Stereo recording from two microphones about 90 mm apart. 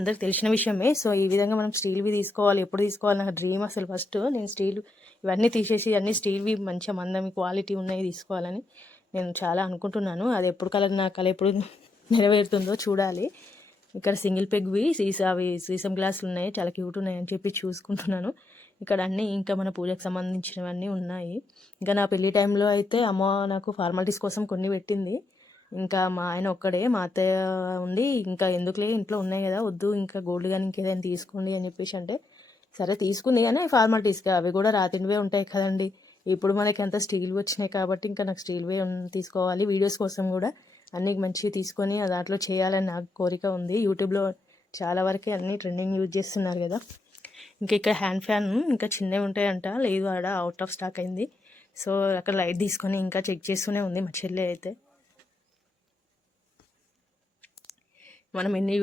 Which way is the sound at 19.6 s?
10° left (ahead or behind).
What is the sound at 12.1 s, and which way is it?
Speech, 65° left (ahead or behind).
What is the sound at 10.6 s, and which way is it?
Speech, 60° left (ahead or behind).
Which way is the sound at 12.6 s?
35° left (ahead or behind).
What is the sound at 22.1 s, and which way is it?
A woman's voice, 40° left (ahead or behind).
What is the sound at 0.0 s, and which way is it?
Speech, 15° left (ahead or behind).